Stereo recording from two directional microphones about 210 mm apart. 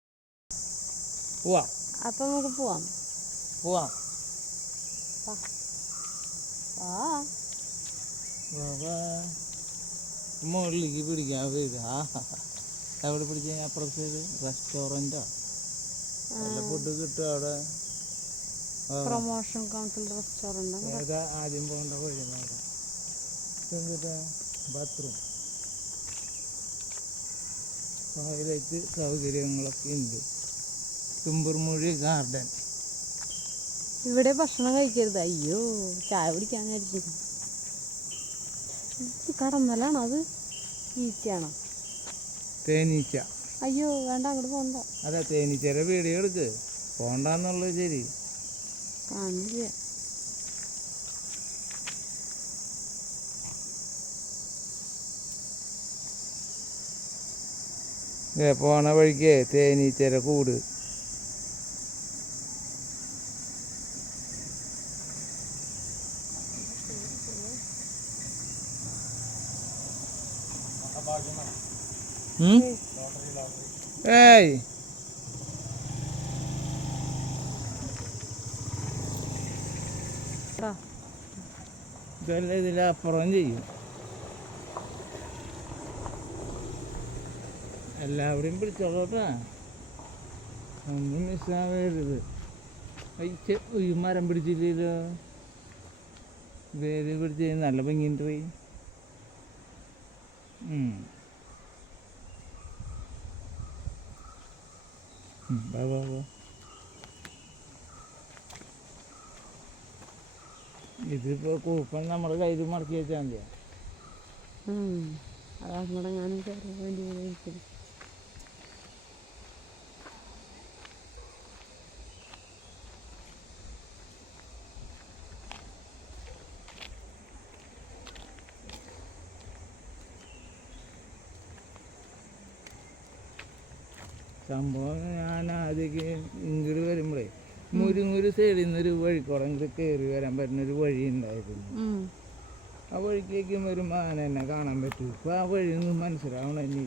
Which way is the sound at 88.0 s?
40° right (ahead or behind).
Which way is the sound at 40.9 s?
15° right (ahead or behind).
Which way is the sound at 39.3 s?
20° right (ahead or behind).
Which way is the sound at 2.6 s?
20° right (ahead or behind).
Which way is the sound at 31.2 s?
45° right (ahead or behind).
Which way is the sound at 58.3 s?
5° right (ahead or behind).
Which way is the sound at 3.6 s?
Centre (ahead or behind).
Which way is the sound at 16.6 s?
20° right (ahead or behind).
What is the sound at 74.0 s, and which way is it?
Speech, 45° right (ahead or behind).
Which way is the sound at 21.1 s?
35° right (ahead or behind).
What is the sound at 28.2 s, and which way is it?
Cricket, 45° right (ahead or behind).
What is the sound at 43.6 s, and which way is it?
Speech, 15° right (ahead or behind).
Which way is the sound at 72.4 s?
25° right (ahead or behind).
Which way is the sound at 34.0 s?
20° right (ahead or behind).